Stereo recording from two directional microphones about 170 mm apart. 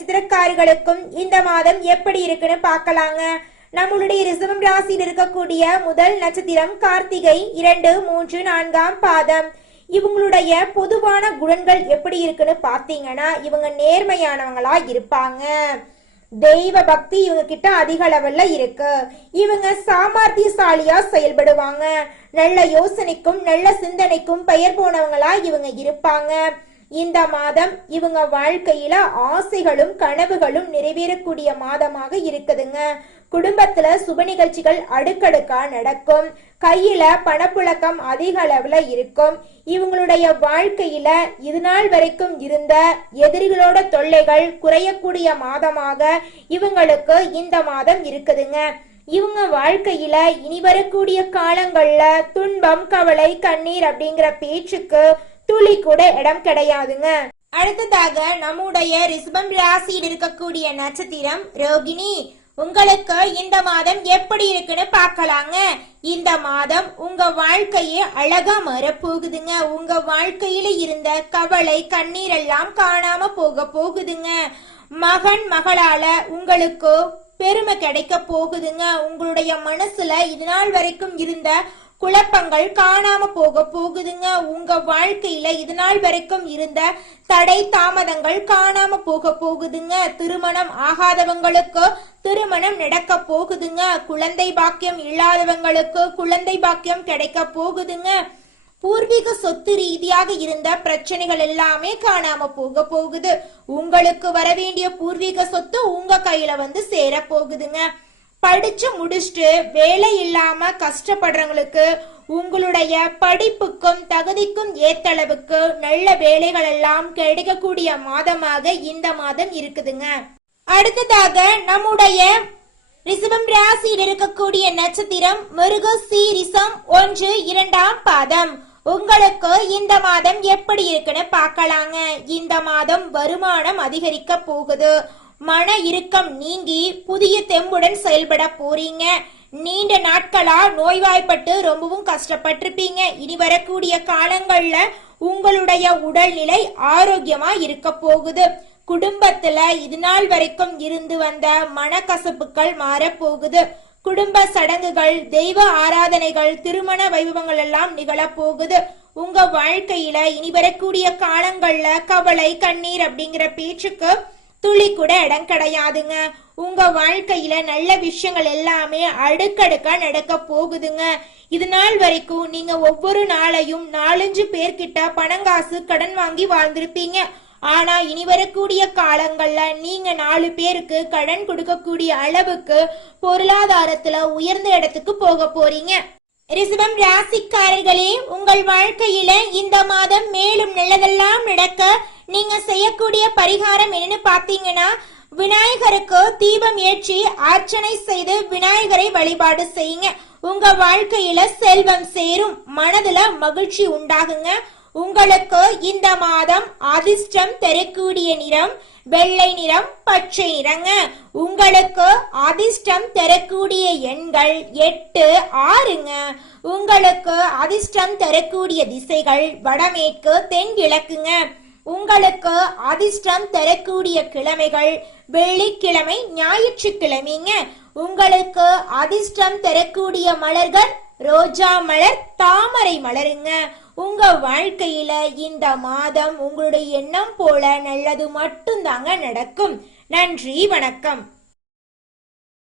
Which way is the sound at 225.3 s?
25° right (ahead or behind).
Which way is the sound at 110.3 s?
35° right (ahead or behind).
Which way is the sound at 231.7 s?
40° right (ahead or behind).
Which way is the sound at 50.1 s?
Centre (ahead or behind).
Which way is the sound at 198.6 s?
30° right (ahead or behind).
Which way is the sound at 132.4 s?
25° right (ahead or behind).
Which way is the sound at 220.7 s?
30° right (ahead or behind).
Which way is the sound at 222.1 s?
25° right (ahead or behind).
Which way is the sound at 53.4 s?
Centre (ahead or behind).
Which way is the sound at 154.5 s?
35° right (ahead or behind).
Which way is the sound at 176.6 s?
40° right (ahead or behind).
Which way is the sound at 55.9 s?
Centre (ahead or behind).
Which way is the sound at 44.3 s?
Centre (ahead or behind).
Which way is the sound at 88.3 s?
30° right (ahead or behind).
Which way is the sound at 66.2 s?
25° right (ahead or behind).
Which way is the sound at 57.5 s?
30° right (ahead or behind).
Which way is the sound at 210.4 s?
35° right (ahead or behind).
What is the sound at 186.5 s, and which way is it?
A child's voice, 35° right (ahead or behind).